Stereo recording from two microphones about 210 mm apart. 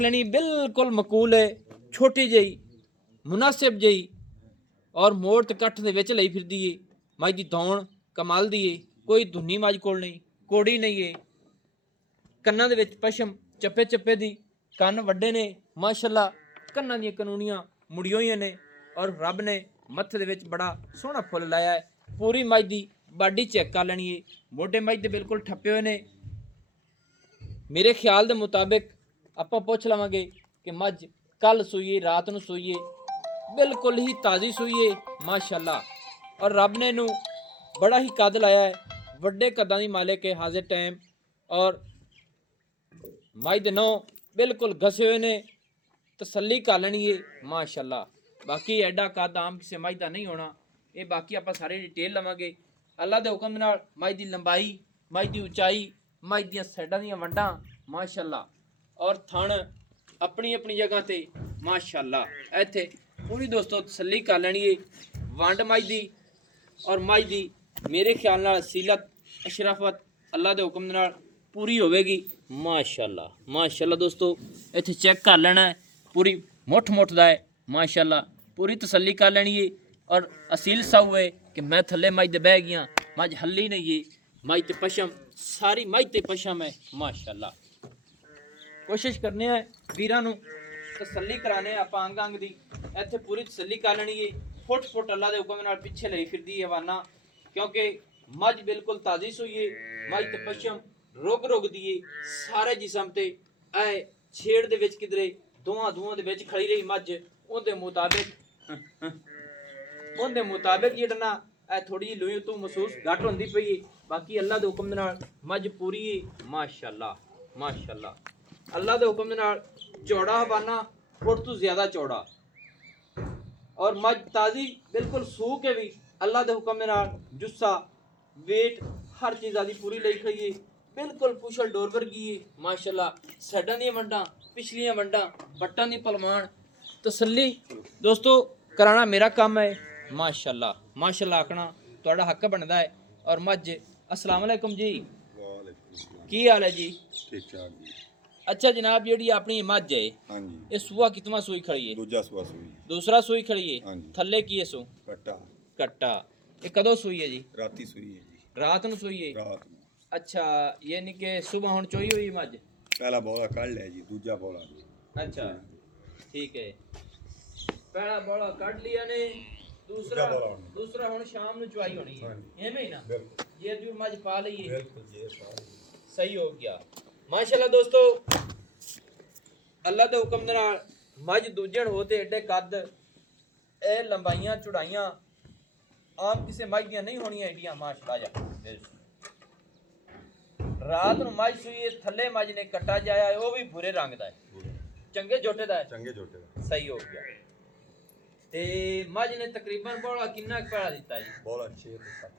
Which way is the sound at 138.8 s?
10° left (ahead or behind).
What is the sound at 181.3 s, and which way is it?
A man's voice, 10° right (ahead or behind).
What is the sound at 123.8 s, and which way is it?
A man's voice, 20° left (ahead or behind).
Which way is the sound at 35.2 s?
20° left (ahead or behind).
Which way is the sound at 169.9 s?
55° right (ahead or behind).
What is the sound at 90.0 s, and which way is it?
Speech, 50° left (ahead or behind).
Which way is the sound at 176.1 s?
40° right (ahead or behind).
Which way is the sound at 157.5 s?
50° right (ahead or behind).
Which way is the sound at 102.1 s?
55° left (ahead or behind).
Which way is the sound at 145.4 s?
55° right (ahead or behind).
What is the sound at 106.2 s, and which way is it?
A man's voice, 30° left (ahead or behind).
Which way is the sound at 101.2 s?
30° left (ahead or behind).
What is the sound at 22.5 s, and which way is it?
A man's voice, 25° left (ahead or behind).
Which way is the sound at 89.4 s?
30° left (ahead or behind).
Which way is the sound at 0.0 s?
35° left (ahead or behind).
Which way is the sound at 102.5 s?
35° left (ahead or behind).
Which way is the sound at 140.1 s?
25° right (ahead or behind).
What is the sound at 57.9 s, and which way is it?
Speech, 15° right (ahead or behind).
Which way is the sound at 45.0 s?
25° left (ahead or behind).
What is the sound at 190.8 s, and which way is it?
A man's voice, 10° left (ahead or behind).